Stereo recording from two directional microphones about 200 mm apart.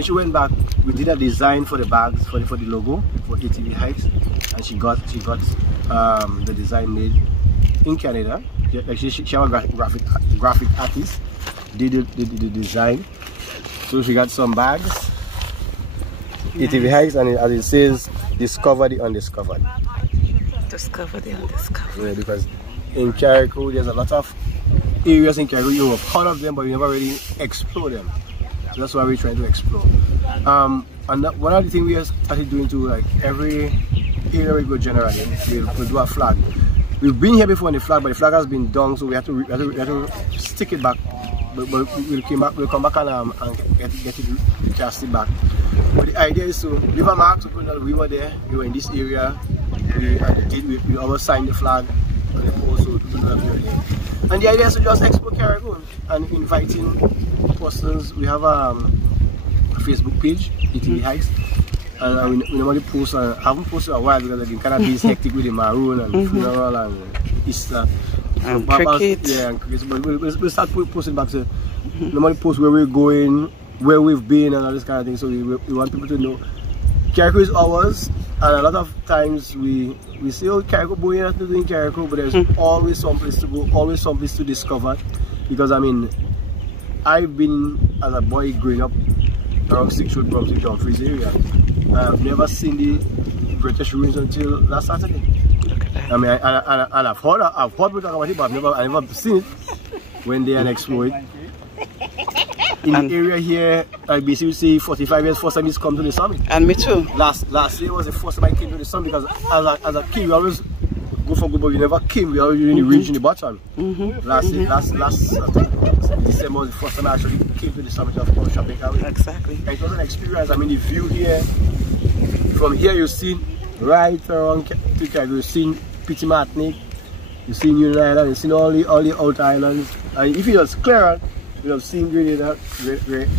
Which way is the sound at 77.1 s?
15° right (ahead or behind).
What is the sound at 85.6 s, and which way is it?
Speech, 20° right (ahead or behind).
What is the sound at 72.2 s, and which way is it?
Speech, 20° right (ahead or behind).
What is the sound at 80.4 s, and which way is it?
Speech, 20° right (ahead or behind).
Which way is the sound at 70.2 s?
25° right (ahead or behind).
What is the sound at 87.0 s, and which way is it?
Speech, 20° right (ahead or behind).